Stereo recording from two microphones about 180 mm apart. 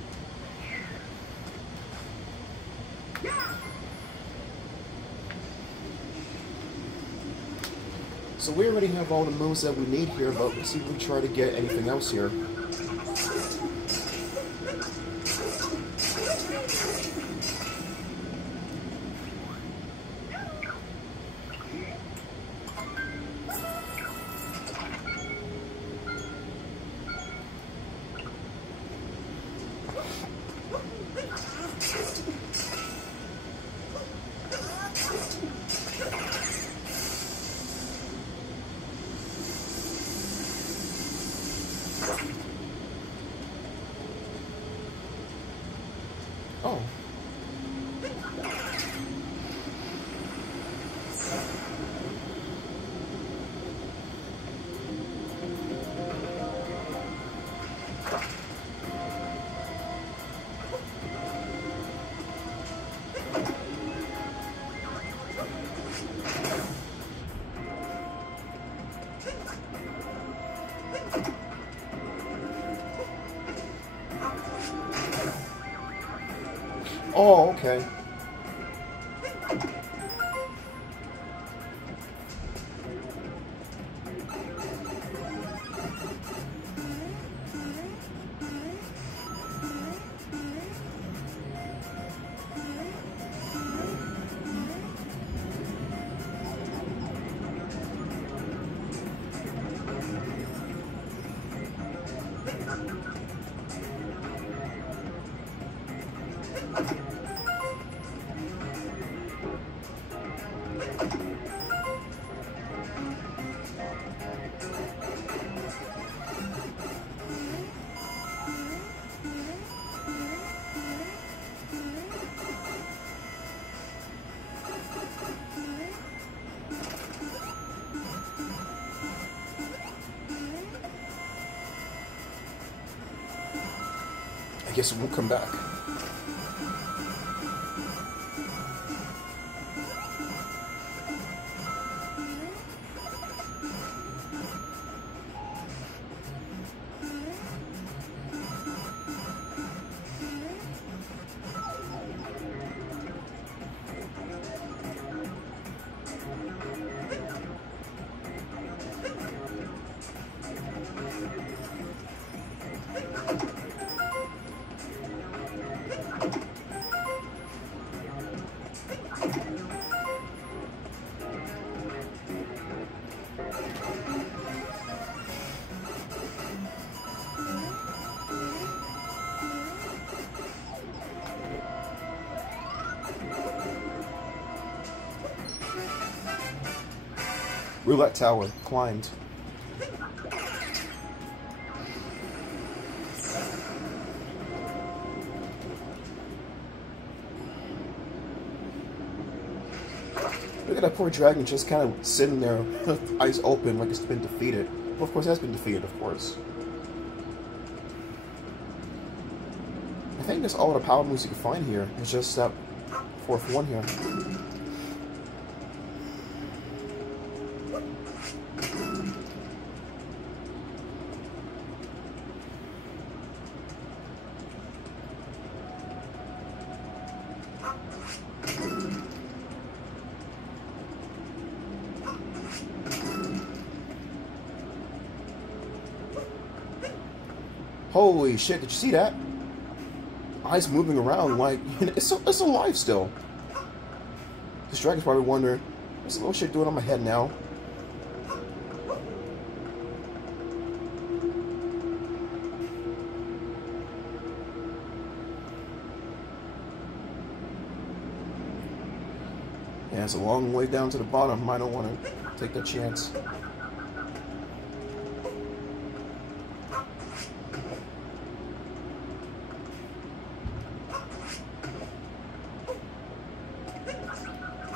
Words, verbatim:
So we already have all the moves that we need here, but let's see if we try to get anything else here. Oh. Oh, okay. I guess it won't come back. Roulette tower climbed. Look at that poor dragon just kind of sitting there, eyes open, like it's been defeated. Well, of course, it has been defeated, of course. I think that's all the power moves you can find here. It's just that fourth one here. Holy shit, did you see that? Eyes moving around like, it's, it's alive still. This dragon's probably wondering, what's the little shit doing on my head now? Yeah, it's a long way down to the bottom. I don't want to take that chance.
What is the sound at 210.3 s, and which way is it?
Speech, 20° left (ahead or behind).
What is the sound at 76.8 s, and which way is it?
Speech, 30° left (ahead or behind).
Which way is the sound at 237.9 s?
20° left (ahead or behind).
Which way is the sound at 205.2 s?
20° left (ahead or behind).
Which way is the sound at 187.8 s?
15° left (ahead or behind).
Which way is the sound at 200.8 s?
20° left (ahead or behind).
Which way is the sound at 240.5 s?
20° left (ahead or behind).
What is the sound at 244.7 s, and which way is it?
A man's voice, 20° left (ahead or behind).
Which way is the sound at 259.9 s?
20° left (ahead or behind).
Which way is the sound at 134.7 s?
30° left (ahead or behind).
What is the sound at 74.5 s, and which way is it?
Music, 10° left (ahead or behind).